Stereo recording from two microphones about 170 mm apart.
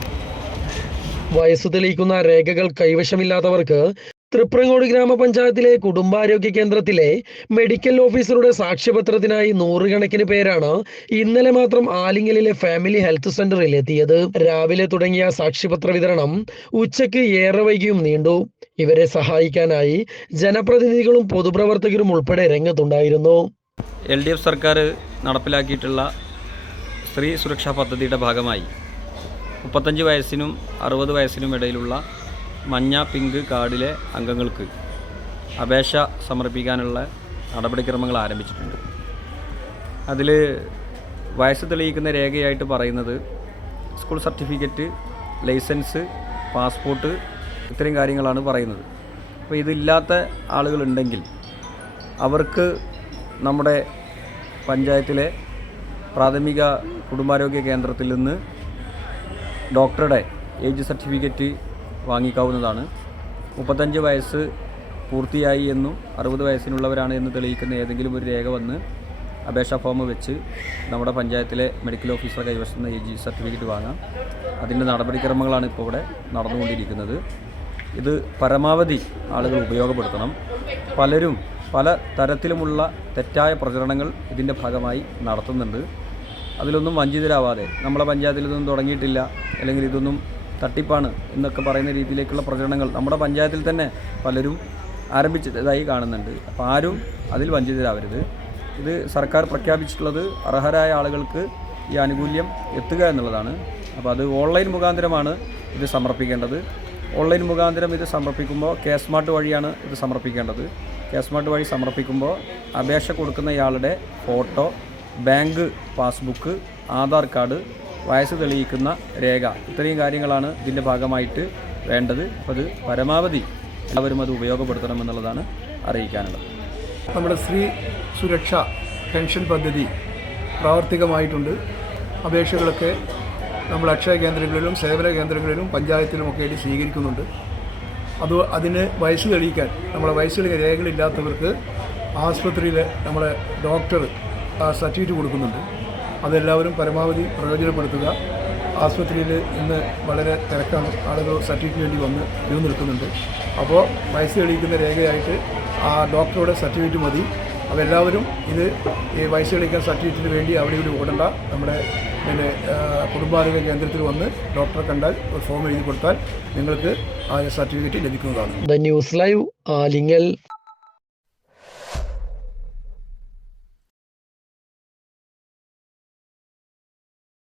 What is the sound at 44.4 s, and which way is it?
A man's voice, 15° right (ahead or behind).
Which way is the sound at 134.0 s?
15° right (ahead or behind).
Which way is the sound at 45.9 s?
15° right (ahead or behind).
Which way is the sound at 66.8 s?
25° right (ahead or behind).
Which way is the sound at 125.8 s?
20° right (ahead or behind).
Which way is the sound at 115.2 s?
20° right (ahead or behind).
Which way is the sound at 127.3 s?
15° right (ahead or behind).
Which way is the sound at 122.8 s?
15° right (ahead or behind).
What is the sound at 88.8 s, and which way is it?
A man's voice, 20° right (ahead or behind).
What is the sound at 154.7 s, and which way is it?
Speech, 20° right (ahead or behind).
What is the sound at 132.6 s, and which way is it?
Speech, 15° right (ahead or behind).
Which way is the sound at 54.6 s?
20° right (ahead or behind).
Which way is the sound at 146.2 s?
10° right (ahead or behind).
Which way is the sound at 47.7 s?
15° right (ahead or behind).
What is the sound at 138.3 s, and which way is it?
A man's voice, 15° right (ahead or behind).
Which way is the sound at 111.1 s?
20° right (ahead or behind).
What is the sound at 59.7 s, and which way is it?
A man's voice, 25° right (ahead or behind).